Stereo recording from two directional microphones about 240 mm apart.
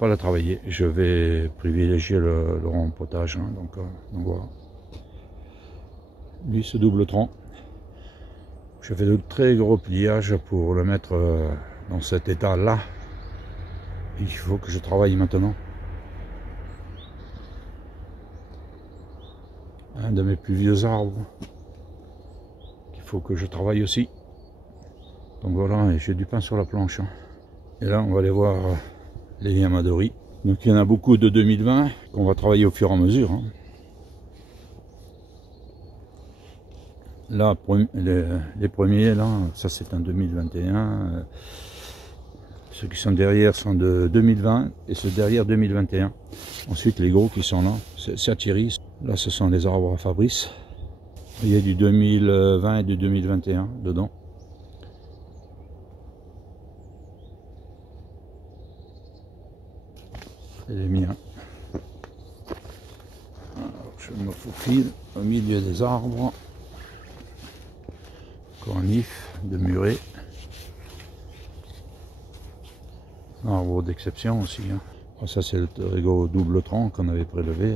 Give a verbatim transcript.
pas la travailler. Je vais privilégier le, le rempotage. Hein, donc, euh, donc voilà. Lui, ce double tronc. Je fais de très gros pliages pour le mettre euh, dans cet état-là. Il faut que je travaille maintenant. Un de mes plus vieux arbres qu'il faut que je travaille aussi. Donc voilà, j'ai du pain sur la planche. Hein. Et là, on va aller voir les Yamadori. Donc il y en a beaucoup de deux mille vingt qu'on va travailler au fur et à mesure. Hein. Là, les, les premiers, là, ça c'est un deux mille vingt et un. Ceux qui sont derrière sont de deux mille vingt et ceux derrière deux mille vingt et un. Ensuite, les gros qui sont là, c'est Thierry. Là, ce sont les arbres à Fabrice. Il y a du deux mille vingt et du deux mille vingt et un dedans. Et les miens. Alors, je me faufile au milieu des arbres. Cornif de muret. Arbre d'exception aussi. Hein. Ça, c'est le double tronc qu'on avait prélevé.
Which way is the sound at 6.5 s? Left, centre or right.
Right.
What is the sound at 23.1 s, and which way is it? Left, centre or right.
Speech, centre.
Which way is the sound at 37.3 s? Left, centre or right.
Right.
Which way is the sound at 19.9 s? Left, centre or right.
Centre.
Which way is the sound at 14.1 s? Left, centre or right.
Centre.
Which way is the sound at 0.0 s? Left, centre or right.
Centre.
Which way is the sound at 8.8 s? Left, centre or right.
Centre.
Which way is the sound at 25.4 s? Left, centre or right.
Centre.